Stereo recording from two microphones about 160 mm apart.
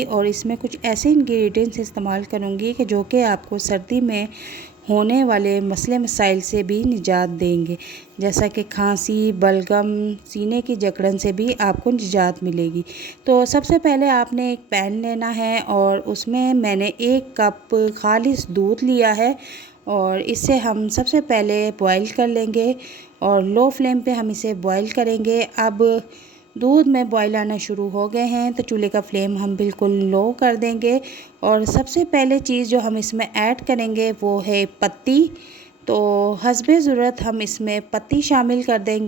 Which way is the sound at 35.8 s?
75° right (ahead or behind).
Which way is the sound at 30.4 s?
70° right (ahead or behind).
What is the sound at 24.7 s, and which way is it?
Speech, 90° right.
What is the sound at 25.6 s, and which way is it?
Speech, 75° right (ahead or behind).